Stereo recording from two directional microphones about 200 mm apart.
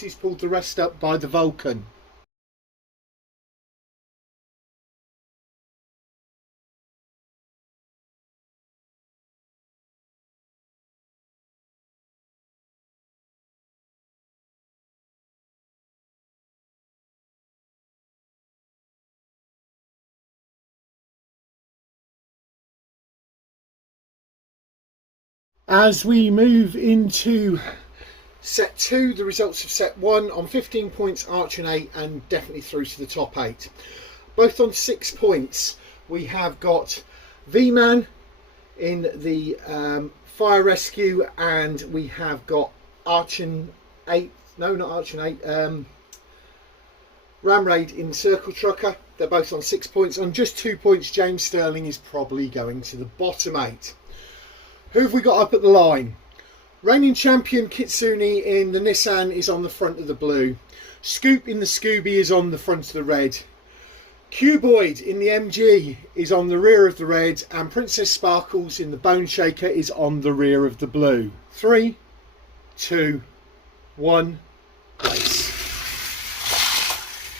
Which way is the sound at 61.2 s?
45° right (ahead or behind).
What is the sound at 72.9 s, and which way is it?
Speech, 45° right (ahead or behind).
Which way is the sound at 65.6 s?
45° right (ahead or behind).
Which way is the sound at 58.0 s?
45° right (ahead or behind).